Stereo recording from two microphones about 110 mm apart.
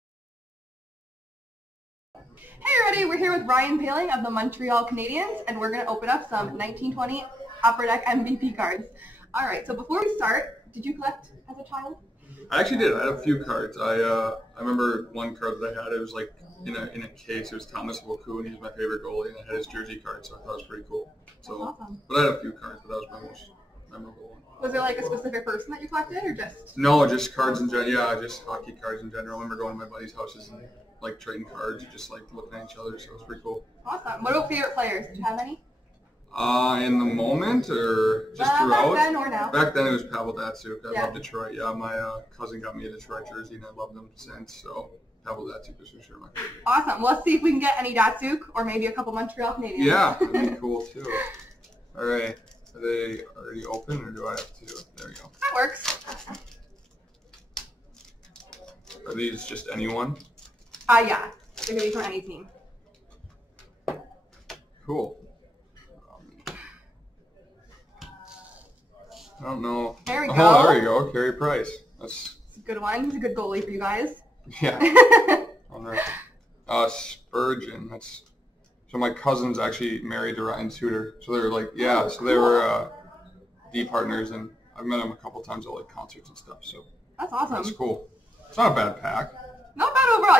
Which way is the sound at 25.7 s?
Centre (ahead or behind).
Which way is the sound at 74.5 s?
10° left (ahead or behind).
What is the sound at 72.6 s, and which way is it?
A woman's voice, 5° right (ahead or behind).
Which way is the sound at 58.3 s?
5° left (ahead or behind).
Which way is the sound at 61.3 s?
5° left (ahead or behind).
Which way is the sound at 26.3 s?
15° right (ahead or behind).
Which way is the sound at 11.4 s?
Centre (ahead or behind).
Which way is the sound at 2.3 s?
15° right (ahead or behind).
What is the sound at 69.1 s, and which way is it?
Speech, centre (ahead or behind).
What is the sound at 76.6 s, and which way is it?
Speech, 5° left (ahead or behind).